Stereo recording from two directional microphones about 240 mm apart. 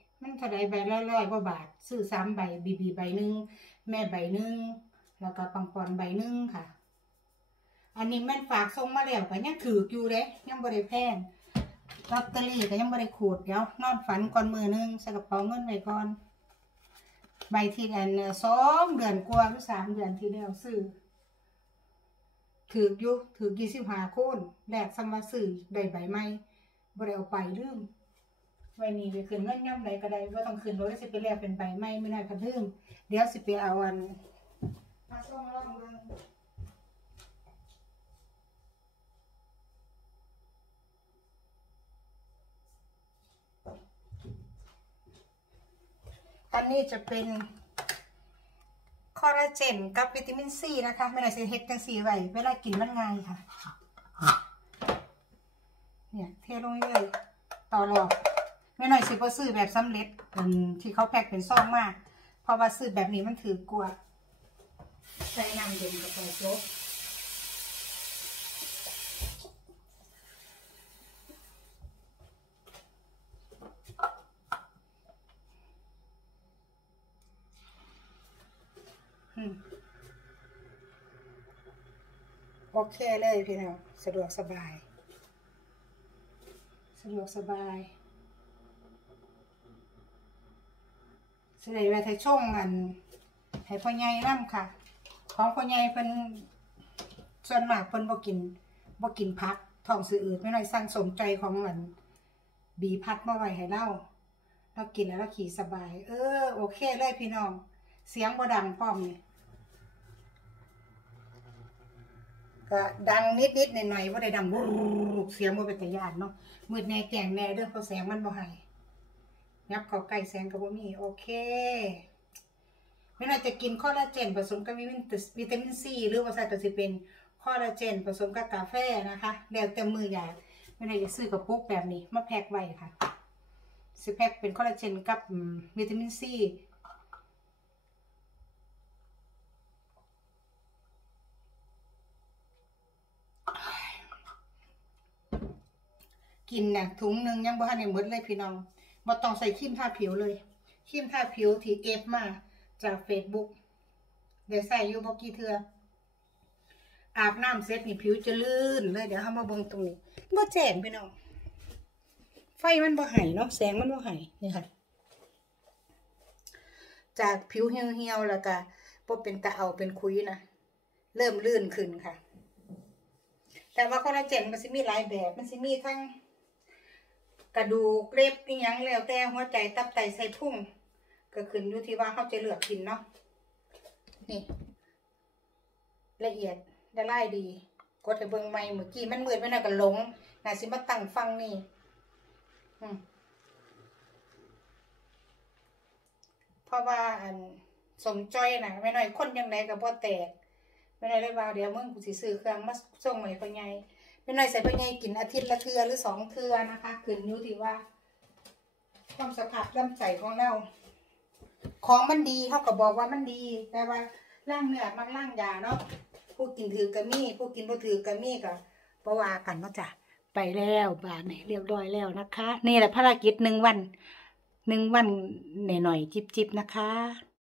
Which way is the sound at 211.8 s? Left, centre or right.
Centre.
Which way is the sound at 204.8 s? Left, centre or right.
Centre.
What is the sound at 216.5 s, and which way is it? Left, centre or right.
Speech, centre.